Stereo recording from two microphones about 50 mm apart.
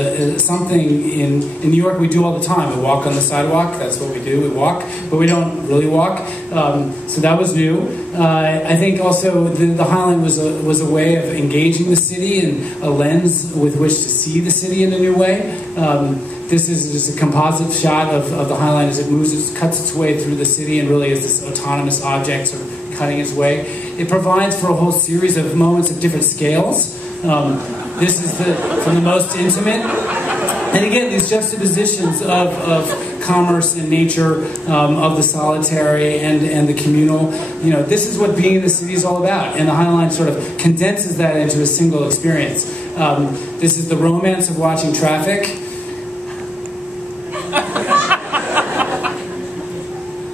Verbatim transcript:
Uh, something in, in New York we do all the time. We walk on the sidewalk, that's what we do, we walk, but we don't really walk. Um, so that was new. Uh, I think also the, the Highline was a, was a way of engaging the city and a lens with which to see the city in a new way. Um, This is just a composite shot of, of the Highline as it moves, it cuts its way through the city and really is this autonomous object sort of cutting its way. It provides for a whole series of moments of different scales. Um, this is the, from the most intimate. And again, these juxtapositions of, of commerce and nature, um, of the solitary and, and the communal, you know, this is what being in the city is all about. And the Highline sort of condenses that into a single experience. Um, this is the romance of watching traffic.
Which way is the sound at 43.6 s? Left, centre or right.
Left.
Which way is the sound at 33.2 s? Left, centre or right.
Left.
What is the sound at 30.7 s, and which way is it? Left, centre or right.
Speech, left.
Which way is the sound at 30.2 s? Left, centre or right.
Centre.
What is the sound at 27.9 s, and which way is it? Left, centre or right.
Speech, left.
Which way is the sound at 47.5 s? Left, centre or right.
Right.